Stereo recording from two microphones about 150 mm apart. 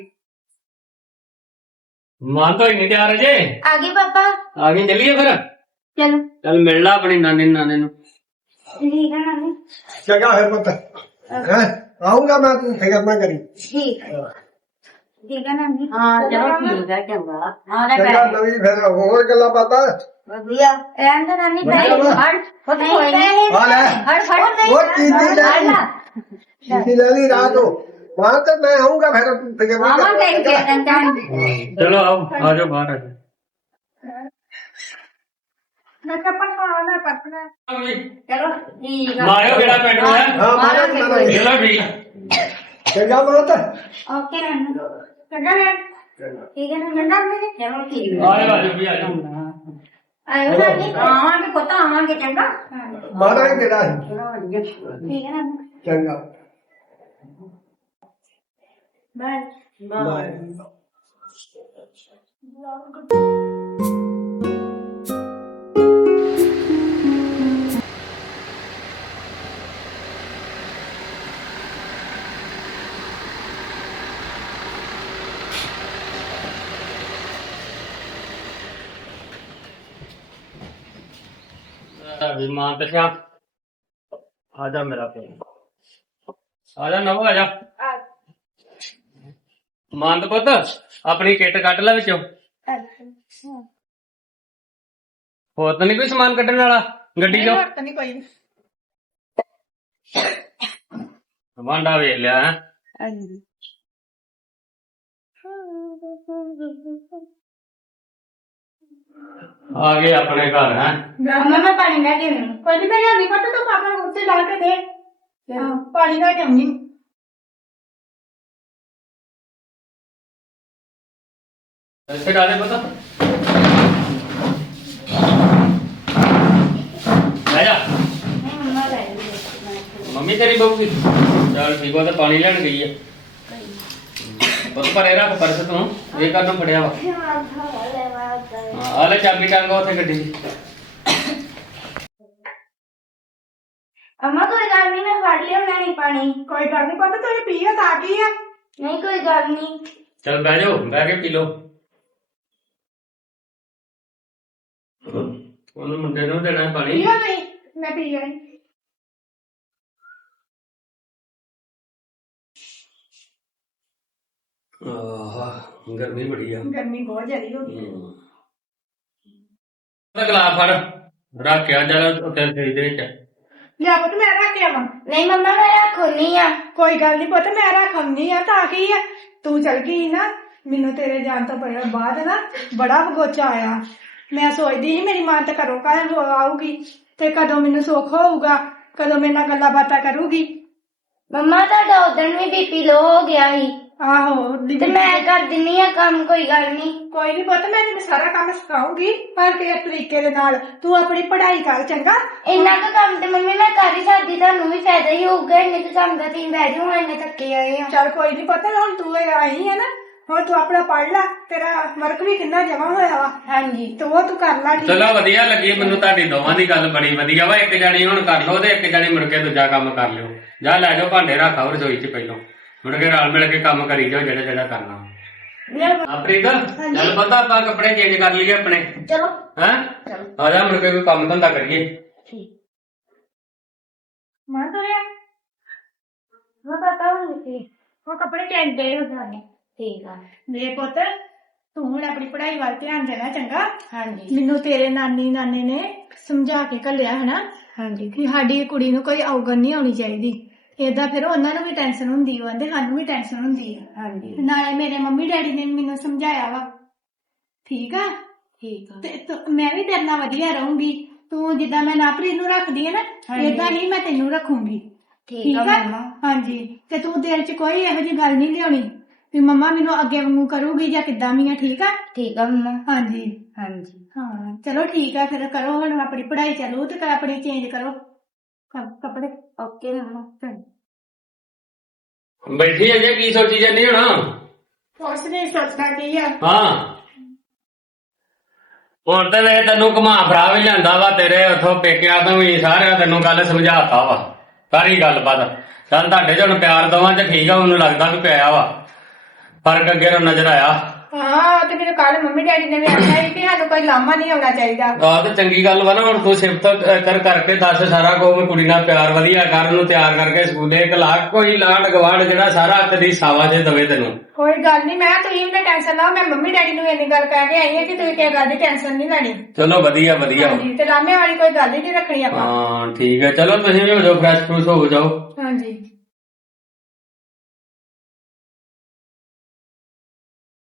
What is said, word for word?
ਮਾਂ तो इन्नी तैयार है जे आ गई पापा आ गई चलिए फिर चल चल मिल ला अपनी नानी नाने नु ठीक है नानी चंगा है पुत हैं आऊंगा मैं तू फिक्र ना करी ठीक है ठीक है नानी हां चलो ठीक है चंगा हां ना चंगा नवी फिर और गल्ला पता बढ़िया रहन दे नानी भाई हट खुद कोई हां ले हट हट वो चीटी ले चीटी ले ली रात को वहां तक मैं आऊंगा फिर फिक्र मत चलो आओ आ जाओ बाहर आ जाओ मैं कपन पाना पटना चलो ठीक है मारो बेटा पेट्रोल है हां मारो चलो भी चंगा मत ओके ना चंगा है ठीक है ना चंगा चलो ठीक है आ जाओ भी आ जाओ आयो ना हां भी पता आवांगे चंगा मारा के बेटा ठीक है ना चंगा Bye. Bye. विमान पे क्या आजा मेरा पे आजा नवो आजा मानद पुत अपनी किट कट ला विचों होर तो नहीं कोई समान कड्डण वाला गड्डी चों भांडा वेख लिया है आ गए अपने घर है मैं पानी लेके कोई नहीं मैं नहीं पता तो पापा उससे ला के दे पानी लेके आऊंगी ऐसे डाले पता जा मम्मी तेरी बहू की चल ठीक है तो पानी लेने गई है बस पर रख पर्स तू ये करना पड़िया वा आ ले चाबी टांगा उथे गड्डी अम्मा कोई गल नहीं मैं फाड़ लिया मैं नहीं पानी कोई गल नहीं पता तो पीए आ गई है नहीं कोई गल नहीं चल बैठ जाओ बैठ के पी लो ਉਹਨੂੰ ਮੁੰਡੇ ਨੂੰ ਦੇਣਾ ਹੈ ਪਾਣੀ ਪੀਆ ਨਹੀਂ ਮੈਂ ਪੀ ਗਈ ਆਹ ਗਰਮੀ ਬੜੀ ਆ ਗਰਮੀ ਬਹੁਤ ਜ਼ਿਆਦਾ ਹੋ ਗਈ ਗਲਾ ਫੜ ਰੱਖ ਕੇ ਆ ਜਾ ਉੱਥੇ ਖੇਤ ਦੇ ਵਿੱਚ ਲਿਆ ਪੁੱਤ ਮੈਂ ਰੱਖ ਕੇ ਆਵਾਂ ਨਹੀਂ ਮੰਮਾ ਮੈਂ ਰੱਖਣੀ ਆ ਕੋਈ ਗੱਲ ਨਹੀਂ ਪੁੱਤ ਮੈਂ ਰੱਖਣੀ ਆ ਤਾਂ ਕੀ ਆ ਤੂੰ ਚਲ ਗਈ ਨਾ ਮੈਨੂੰ ਤੇਰੇ ਜਾਣ ਤੋਂ ਬਾਅਦ ਨਾ ਬੜਾ ਬਗੋਚਾ ਆਇਆ ਮੈਂ ਸੋਚਦੀ ਸੀ ਮੇਰੀ ਮਾਂ ਤਾਂ ਘਰੋਂ ਘਰ ਆਊਗੀ ਤੇ ਕਦੋਂ ਮੈਨੂੰ ਸੁੱਖ ਹੋਊਗਾ ਕਦੋਂ ਮੇਰੇ ਨਾਲ ਗੱਲਾਂ ਬਾਤਾਂ ਕਰੂਗੀ ਮੰਮਾ ਤੁਹਾਡਾ ਉਦਣ ਵੀ ਬੀਪੀ ਲੋ ਹੋ ਗਿਆ ਸੀ ਆਹੋ ਤੇ ਮੈਂ ਕਰ ਦਿੰਨੀ ਆ ਕੰਮ ਕੋਈ ਗੱਲ ਨਹੀਂ ਕੋਈ ਨੀ ਪੁੱਤ ਮੈਂ ਤੈਨੂੰ ਸਾਰਾ ਕੰਮ ਸਿਖਾਉਂਗੀ ਪਰ ਕਿਸ ਤਰੀਕੇ ਦੇ ਨਾਲ ਤੂੰ ਆਪਣੀ ਪੜ੍ਹਾਈ ਕਰ ਚੰਗਾ ਇੰਨਾ ਕੁ ਕੰਮ ਤੇ ਮੰਮੀ ਮੈਂ ਕਰ ਹੀ ਸਕਦੀ ਤੁਹਾਨੂੰ ਵੀ ਫਾਇਦਾ ਹੀ ਹੋਊਗਾ ਇੰਨੇ ਕੁ ਕੰਮ ਦਾ ਤੁਸੀਂ ਬਹਿ ਜਾਓ ਇੰਨੇ ਥੱਕੇ ਆਏ ਆ ਚੱਲ ਕੋਈ ਨੀ ਪੁੱਤ ਹੁਣ ਤੂੰ ਆਈ ਹੈ ਨਾ ਹੁਣ ਤੂੰ ਆਪਣਾ ਪੜ੍ਹ ਲੈ ਤੇਰਾ ਵਰਕ ਵੀ ਕਿੰਨਾ ਜਮਾ ਹੋਇਆ ਵਾ ਹਾਂਜੀ ਤੇ ਉਹ ਤੂੰ ਕਰ ਲੈ ਚਲੋ ਵਧੀਆ ਲੱਗੀ ਮੈਨੂੰ ਤੁਹਾਡੀ ਦੋਵਾਂ ਦੀ ਗੱਲ ਬੜੀ ਵਧੀਆ ਵਾ ਇੱਕ ਜਾਣੀ ਹੁਣ ਕਰ ਲਓ ਤੇ ਇੱਕ ਜਾਣੀ ਮੁੜ ਕੇ ਦੂਜਾ ਕੰਮ ਕਰ ਲਿਓ ਜਾ ਲੈ ਜਾਓ ਭਾਂਡੇ ਰੱਖਾਓ ਰਸੋਈ ਚ ਪਹਿਲੋਂ ਮੁੜ ਕੇ ਰਲ ਮਿਲ ਕੇ ਕੰਮ ਕਰੀ ਜਾਓ ਜਿਹੜਾ ਜਿਹੜਾ ਕਰਨਾ ਆਪਣੀ ਦਾ ਚੱਲ ਪਤਾ ਆਪਾਂ ਕੱਪੜੇ ਚੇਂਜ ਕਰ ਲਈਏ ਆਪਣੇ ਚਲੋ ਹੈਂ ਆ ਜਾ ਮੁੜ ਕੇ ਕੋਈ ਕੰਮ ਧੰਦਾ ਕਰੀਏ ਮਾਂ ਤੋਰਿਆ ਮੈਂ ਪਤਾ ਨਹੀਂ ਉਹ ਕੱਪੜੇ ਚੇਂਜ ਦੇ ਹੋ ਜਾਣੇ ਠੀਕ ਆ ਮੇਰੇ ਪੁੱਤ ਤੂੰ ਹੁਣ ਆਪਣੀ ਪੜ੍ਹਾਈ ਵੱਲ ਧਿਆਨ ਦੇਣਾ ਚੰਗਾ ਹਾਂਜੀ ਮੈਨੂੰ ਤੇਰੇ ਨਾਨੀ ਨਾਨੇ ਨੇ ਸਮਝਾ ਕੇ ਘੱਲਿਆ ਹਨਾ ਹਾਂਜੀ ਕਿ ਸਾਡੀ ਕੁੜੀ ਨੂੰ ਕੋਈ ਔਗਣ ਨਹੀਂ ਆਉਣੀ ਚਾਹੀਦੀ ਏਦਾਂ ਫਿਰ ਉਹਨਾਂ ਨੂੰ ਵੀ ਟੈਨਸ਼ਨ ਹੁੰਦੀ ਆ ਕਹਿੰਦੇ ਸਾਨੂੰ ਵੀ ਟੈਨਸ਼ਨ ਹੁੰਦੀ ਆ ਹਾਂਜੀ ਨਾਲੇ ਮੇਰੇ ਮੰਮੀ ਡੈਡੀ ਨੇ ਮੈਨੂੰ ਸਮਝਾਇਆ ਵਾ ਠੀਕ ਆ ਠੀਕ ਆ ਤੇ ਮੈਂ ਵੀ ਤੇਰੇ ਨਾਲ ਵਧੀਆ ਰਹੂੰਗੀ ਤੂੰ ਜਿੱਦਾਂ ਮੈਂ ਨਾਪਰੀ ਨੂੰ ਰੱਖਦੀ ਆ ਨਾ ਏਦਾਂ ਹੀ ਮੈਂ ਤੈਨੂੰ ਰੱਖੂੰਗੀ ਠੀਕ ਆ ਹਾਂਜੀ ਤੇ ਤੂੰ ਦਿਲ ਚ ਕੋਈ ਇਹੋ ਜਿਹੀ ਗੱਲ ਨਹੀਂ ਲਿਆਉਣੀ ਵੀ ਮੰਮਾ ਮੈਨੂੰ ਅੱਗੇ ਵਾਂਗੂ ਕਰੂਗੀ ਜਾਂ ਕਿੱਦਾਂ ਵੀ ਆ ਠੀਕ ਆ ਠੀਕ ਆ ਮੰਮਾ ਹਾਂਜੀ ਹਾਂਜੀ ਹਾਂ ਚਲੋ ਠੀਕ ਆ ਫਿਰ ਕਰੋ ਹੁਣ ਆਪਣੀ ਪੜ੍ਹਾਈ ਚਾਲੂ ਤੇ ਆਪਣੀ ਚੇਂਜ ਕਰੋ ਕੱਪੜੇ ਓਕੇ ਮੰਮਾ ਬੈਠੀ ਅਜੇ ਕੀ ਸੋਚੀ ਜਾਂਦੀ ਹੁਣ ਕੁਛ ਨਹੀਂ ਸੋਚਦਾ ਕੀ ਆ ਹਾਂ ਹੁਣ ਤੇ ਵੇ ਤੈਨੂੰ ਘੁਮਾ ਫਰਾ ਵੀ ਲਿਆਂਦਾ ਵਾ ਤੇਰੇ ਉੱਥੋਂ ਪੇਕਿਆਂ ਤੋਂ ਵੀ ਸਾਰਿਆਂ ਤੈਨੂੰ ਗੱਲ ਸਮਝਾਤਾ ਵਾ ਸਾਰੀ ਗੱਲਬਾਤ ਚੱਲ ਤੁਹਾਡੇ ਚ ਹੁਣ ਪਿਆਰ ਦੋਵਾਂ ਚ ਠੀਕ ਆ ਮੈਨੂੰ ਲੱਗਦਾ ਵੀ ਪਿਆ ਵਾ ਫਰਕ ਅੱਗੇ ਨੂੰ ਨਜ਼ਰ ਆਇਆ ਹਾਂ ਤੇ ਮੇਰੇ ਕੱਲ ਮੰਮੀ ਡੈਡੀ ਨੇ ਵੀ ਆਖਿਆ ਕਿ ਸਾਨੂੰ ਕੋਈ ਲਾਮਾ ਨਹੀਂ ਆਉਣਾ ਚਾਹੀਦਾ ਆਹ ਤੇ ਚੰਗੀ ਗੱਲ ਵਾ ਨਾ ਹੁਣ ਤੂੰ ਸਿਫਤ ਕਰ ਕਰਕੇ ਦੱਸ ਸਾਰਾ ਕੁਝ ਕੁੜੀ ਨਾਲ ਪਿਆਰ ਵਧੀਆ ਕਰ ਉਹਨੂੰ ਤਿਆਰ ਕਰਕੇ ਸਕੂਲੇ ਇੱਕ ਲੱਖ ਕੋਈ ਲਾਡ ਗਵਾੜ ਜਿਹੜਾ ਸਾਰਾ ਤੇਰੀ ਸਾਵਾ ਚ ਦਵੇ ਤੈਨੂੰ ਕੋਈ ਗੱਲ ਨਹੀਂ ਮੈਂ ਤੁਸੀਂ ਵੀ ਟੈਨਸ਼ਨ ਨਾ ਮੈਂ ਮੰਮੀ ਡੈਡੀ ਨੂੰ ਇੰਨੀ ਗੱਲ ਕਹਿ ਕੇ ਆਈ ਹਾਂ ਕਿ ਤੁਸੀਂ ਕਿਸੇ ਗੱਲ ਦੀ ਟੈਨਸ਼ਨ ਨਹੀਂ ਲੈਣੀ ਚਲੋ ਵਧੀਆ ਵਧੀਆ ਤੇ ਲਾਮੇ ਵਾਲੀ ਕੋਈ ਗੱਲ ਹੀ ਨਹੀਂ ਰੱਖਣੀ ਆਪਾਂ ਹਾਂ ਠੀਕ ਹੈ ਚਲੋ ਤੁਸੀਂ ਵੀ ਹੋ ਜਾਓ ਫਰੈਸ਼ ਫਰੂਸ਼ ਹੋ ਜਾਓ ਹਾਂਜੀ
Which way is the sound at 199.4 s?
25° left (ahead or behind).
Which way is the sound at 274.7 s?
20° left (ahead or behind).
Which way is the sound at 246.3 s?
25° left (ahead or behind).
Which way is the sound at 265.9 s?
Centre (ahead or behind).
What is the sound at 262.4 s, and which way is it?
A woman's voice, 20° left (ahead or behind).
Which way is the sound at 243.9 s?
Centre (ahead or behind).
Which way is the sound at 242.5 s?
Centre (ahead or behind).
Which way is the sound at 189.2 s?
45° left (ahead or behind).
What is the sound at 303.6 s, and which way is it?
A woman's voice, 20° left (ahead or behind).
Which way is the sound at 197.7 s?
20° left (ahead or behind).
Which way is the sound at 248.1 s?
25° left (ahead or behind).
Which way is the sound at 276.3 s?
20° left (ahead or behind).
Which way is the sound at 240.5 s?
25° left (ahead or behind).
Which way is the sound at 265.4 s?
10° left (ahead or behind).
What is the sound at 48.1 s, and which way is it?
A woman's voice, centre (ahead or behind).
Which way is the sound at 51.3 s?
Centre (ahead or behind).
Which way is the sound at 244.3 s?
20° left (ahead or behind).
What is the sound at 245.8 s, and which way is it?
Speech, centre (ahead or behind).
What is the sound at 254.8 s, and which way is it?
A woman's voice, 20° left (ahead or behind).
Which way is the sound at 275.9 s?
Centre (ahead or behind).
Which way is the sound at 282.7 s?
Centre (ahead or behind).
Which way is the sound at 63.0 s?
Centre (ahead or behind).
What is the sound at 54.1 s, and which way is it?
A woman's voice, 30° left (ahead or behind).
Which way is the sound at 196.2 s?
20° left (ahead or behind).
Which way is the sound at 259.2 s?
20° left (ahead or behind).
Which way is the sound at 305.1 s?
Centre (ahead or behind).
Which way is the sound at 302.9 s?
Centre (ahead or behind).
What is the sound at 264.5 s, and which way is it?
A woman's voice, centre (ahead or behind).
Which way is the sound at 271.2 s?
20° left (ahead or behind).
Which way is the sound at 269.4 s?
20° left (ahead or behind).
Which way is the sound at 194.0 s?
45° left (ahead or behind).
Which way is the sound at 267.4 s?
20° left (ahead or behind).